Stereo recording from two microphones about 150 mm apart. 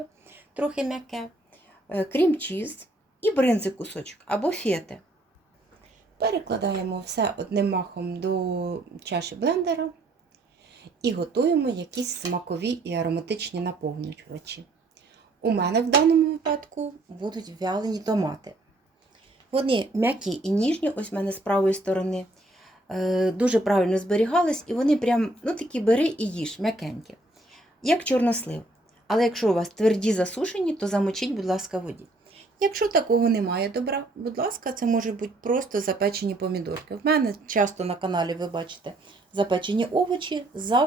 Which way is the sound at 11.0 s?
90° right.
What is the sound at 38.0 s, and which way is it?
Speech, 30° right (ahead or behind).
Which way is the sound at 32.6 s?
75° right (ahead or behind).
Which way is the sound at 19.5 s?
40° right (ahead or behind).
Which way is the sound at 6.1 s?
90° right.